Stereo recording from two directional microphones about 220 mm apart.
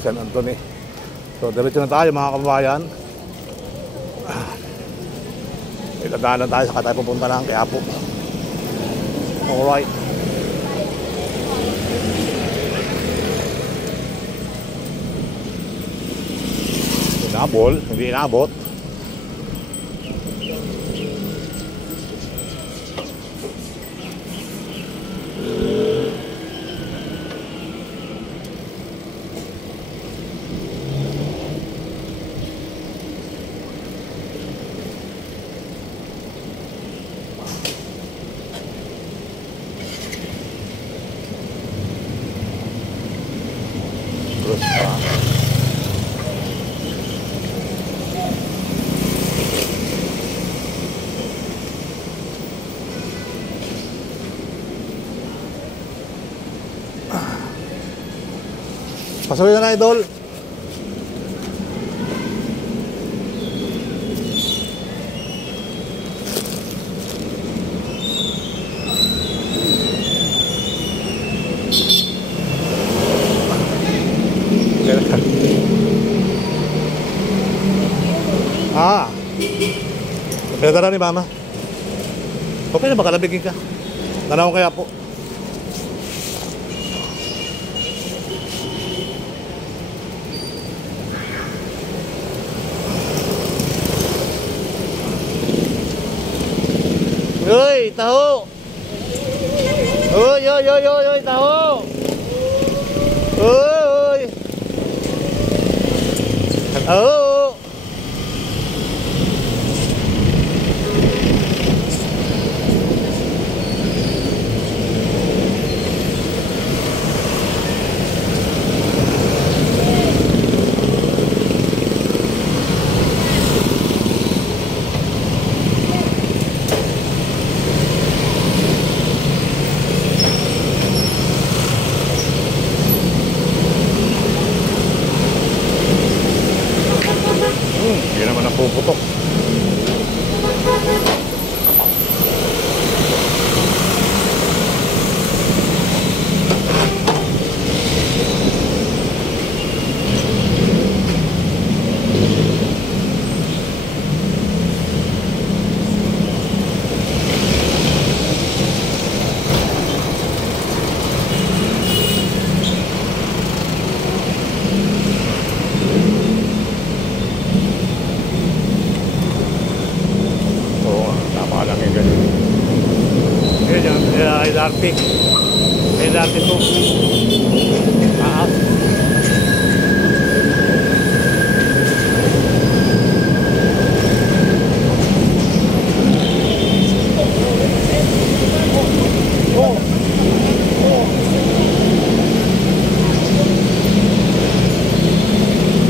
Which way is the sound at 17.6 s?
Centre (ahead or behind).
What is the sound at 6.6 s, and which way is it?
Speech, 15° left (ahead or behind).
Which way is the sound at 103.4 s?
5° left (ahead or behind).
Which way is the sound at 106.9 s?
5° left (ahead or behind).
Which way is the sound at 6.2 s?
5° left (ahead or behind).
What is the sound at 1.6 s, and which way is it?
Speech, 10° right (ahead or behind).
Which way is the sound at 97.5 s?
5° right (ahead or behind).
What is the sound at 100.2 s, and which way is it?
Vehicle, 15° right (ahead or behind).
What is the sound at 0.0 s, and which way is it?
A man's voice, 15° right (ahead or behind).